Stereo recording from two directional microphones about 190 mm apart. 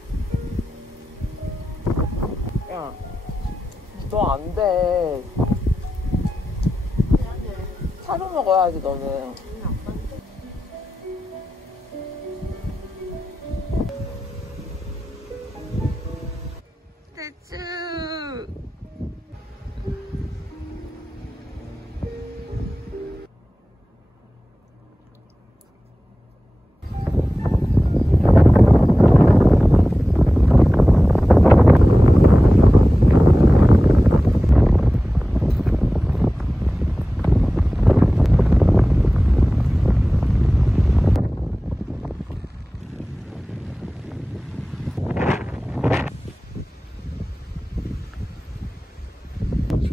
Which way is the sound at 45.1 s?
5° right (ahead or behind).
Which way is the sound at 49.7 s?
Centre (ahead or behind).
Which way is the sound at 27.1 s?
Centre (ahead or behind).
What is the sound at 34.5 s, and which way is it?
Wind noise, centre (ahead or behind).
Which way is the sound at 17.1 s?
15° right (ahead or behind).